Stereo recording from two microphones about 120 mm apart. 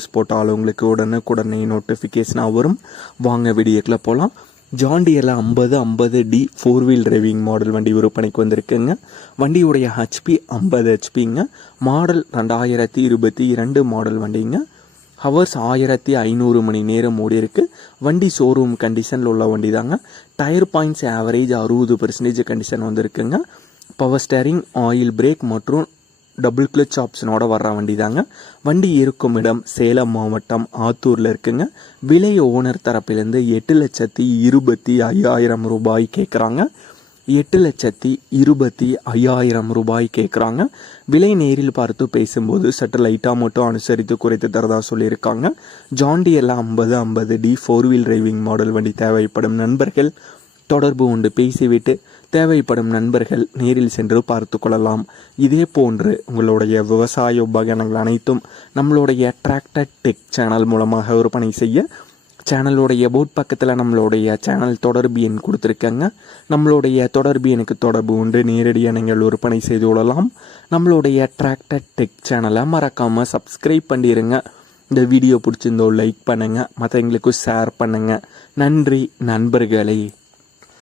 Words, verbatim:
போட்டாலும் உங்களுக்கு உடனுக்குடனே நோட்டிஃபிகேஷனாக வரும். வாங்க வீடியோக்குள்ள போகலாம். ஜான் டியரில் ஐம்பது ஐம்பது D four wheel driving model வண்டி விற்பனைக்கு வந்திருக்குங்க. வண்டியுடைய ஹெச்பி ஐம்பது ஹெச்பிங்க. மாடல் ரெண்டாயிரத்தி இருபத்தி இரண்டு மாடல் வண்டிங்க. ஹவர்ஸ் ஆயிரத்தி ஐநூறு மணி நேரம் ஓடி இருக்கு. வண்டி ஷோரூம் கண்டிஷனில் உள்ள வண்டி தாங்க. டயர் பாயிண்ட்ஸ் ஆவரேஜ் அறுபது percentage condition வந்துருக்குங்க. Power steering, oil break மற்றும் டபுள் கிளச் ஆப்ஷனோட வர்ற வண்டி தாங்க. வண்டி இருக்கும் இடம் சேலம் மாவட்டம் ஆத்தூரில் இருக்குங்க. விலை ஓனர் தரப்பிலிருந்து எட்டு லட்சத்தி இருபத்தி ஐயாயிரம் ரூபாய் கேட்குறாங்க. எட்டு லட்சத்தி இருபத்தி ஐயாயிரம் ரூபாய் கேட்குறாங்க. விலை நேரில் பார்த்து பேசும்போது சற்று லைட்டாக மட்டும் அனுசரித்து குறைத்து தரதா சொல்லியிருக்காங்க. ஜான் டியரில் ஐம்பது ஐம்பது D four wheel driving model வண்டி தேவைப்படும் நண்பர்கள் தொடர்பு கொண்டு பேசிவிட்டு தேவைப்படும் நண்பர்கள் நேரில் சென்று பார்த்து கொள்ளலாம். இதே போன்று உங்களுடைய விவசாய உபகரணங்கள் அனைத்தும் நம்மளுடைய டிராக்டர் டெக் சேனல் மூலமாக விற்பனை செய்ய சேனலுடைய போர்ட் பக்கத்தில் நம்மளுடைய சேனல் தொடர்பு எண் கொடுத்துருக்கங்க. நம்மளுடைய தொடர்பு எனக்கு தொடர்பு கொண்டு நேரடியாக நீங்கள் விற்பனை செய்து கொள்ளலாம். நம்மளுடைய டிராக்டர் டெக் சேனலை மறக்காமல் சப்ஸ்கிரைப் பண்ணிடுங்க. இந்த வீடியோ பிடிச்சிருந்தோ லைக் பண்ணுங்கள், மற்றவங்களுக்கும் ஷேர் பண்ணுங்கள். நன்றி நண்பர்களே.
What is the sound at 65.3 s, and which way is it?
Speech, 35° left (ahead or behind).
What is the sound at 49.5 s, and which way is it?
Speech, 35° left (ahead or behind).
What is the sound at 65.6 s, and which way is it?
Speech, 50° left (ahead or behind).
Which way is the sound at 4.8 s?
75° left (ahead or behind).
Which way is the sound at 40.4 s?
50° left (ahead or behind).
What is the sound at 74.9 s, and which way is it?
Speech, 40° left (ahead or behind).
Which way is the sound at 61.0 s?
50° left (ahead or behind).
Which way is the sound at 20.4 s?
45° left (ahead or behind).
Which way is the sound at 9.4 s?
90° left.